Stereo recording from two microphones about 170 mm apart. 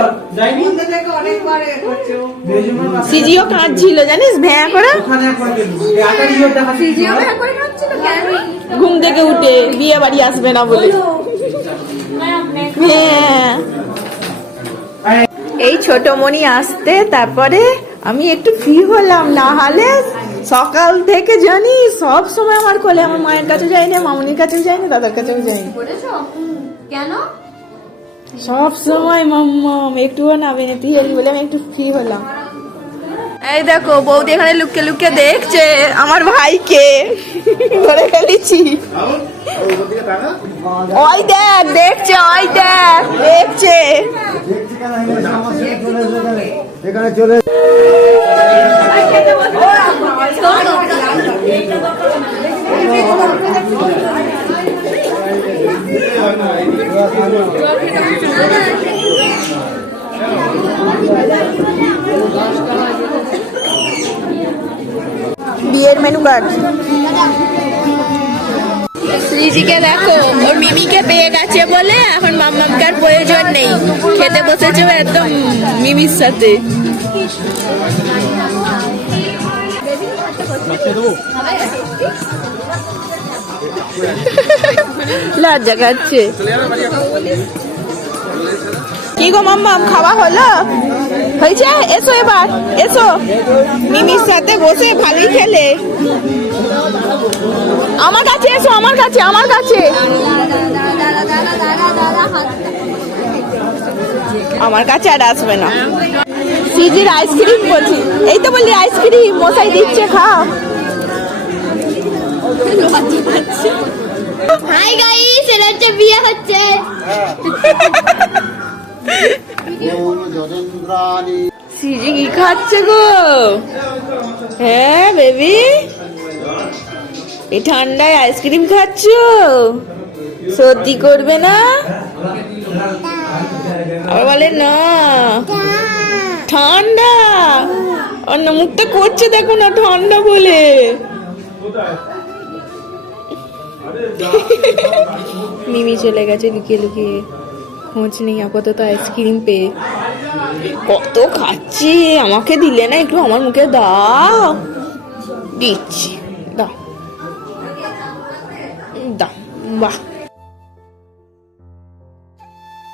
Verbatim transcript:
CGO কাঁদছিল জানিস ভ্যাঁ করে ঘুম থেকে উঠে বিয়ে বাড়ি আসবে না বলে। এই ছোট মনি আসতে তারপরে আমি একটু ফ্রি হলাম, না হলে সকাল থেকে জানি সব সময় আমার কোলে, আমার মায়ের কাছে যাইনি, মামুনির কাছেও যাইনি, দাদার কাছেও যাইনি। কেন সব সময় মাম্মাম একটুও নাবে না, তুই বলে আমি একটু ফ্রি হলাম। এই দেখো বৌদি এখানে লুকিয়ে লুকিয়ে দেখছে আমার ভাইকে, ধরে ফেলেছি। ওই দেখ দেখছে, ওই দেখ দেখছে। এখানে চলে বিয়ের মেনু কার্ড। শ্রীজিকে দেখো ওর মিমিকে পেয়ে গেছে বলে এখন মাম্মামকে আর প্রয়োজন নেই, খেতে বসেছে একদম মিমির সাথে। লজ্জা খাচ্ছে। কি গো মাম্মাম খাওয়া হলো? হয়েছে? এসো এবার এসো, মিমির সাথে বসে ভালোই খেলে। আমার কাছে এসো, আমার কাছে আমার কাছে আমার কাছে আর আসবে না। সিজির আইসক্রিম বলছি, এই তো বললি আইসক্রিম মশাই দিচ্ছে, খাও। হাই গাইস, এটা হচ্ছে বিয়ে হচ্ছে। সিজি কি খাচ্ছে গো? হ্যাঁ বেবি, এই ঠান্ডায় আইসক্রিম খাচ্ছ? সর্দি করবে না? আবার বলে না ঠান্ডা, অন্য মুখটা করছে দেখো না ঠান্ডা বলে। মিমি চলে গেছে লুকিয়ে লুকিয়ে, খোঁজ নেই আপাতত আইসক্রিম পেয়ে। কত খাচ্ছি, আমাকে দিলে না একটু, আমার মুখে দাও। দিচ্ছি, দাও দাও। বাহ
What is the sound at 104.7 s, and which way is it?
A woman's voice, 45° left (ahead or behind).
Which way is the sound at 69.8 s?
65° right (ahead or behind).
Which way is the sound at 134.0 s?
50° left (ahead or behind).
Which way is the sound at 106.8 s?
30° left (ahead or behind).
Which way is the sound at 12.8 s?
25° left (ahead or behind).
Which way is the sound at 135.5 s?
15° right (ahead or behind).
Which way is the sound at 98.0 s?
30° left (ahead or behind).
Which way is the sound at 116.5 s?
35° left (ahead or behind).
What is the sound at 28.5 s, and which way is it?
Speech, 30° left (ahead or behind).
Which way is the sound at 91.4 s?
30° left (ahead or behind).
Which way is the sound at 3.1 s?
35° left (ahead or behind).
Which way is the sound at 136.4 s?
45° left (ahead or behind).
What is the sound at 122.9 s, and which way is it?
A woman's voice, 25° left (ahead or behind).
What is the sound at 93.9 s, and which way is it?
A woman's voice, 40° left (ahead or behind).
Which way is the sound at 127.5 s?
40° left (ahead or behind).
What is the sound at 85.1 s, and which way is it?
A woman's voice, 10° right (ahead or behind).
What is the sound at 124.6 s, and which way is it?
Speech, 40° left (ahead or behind).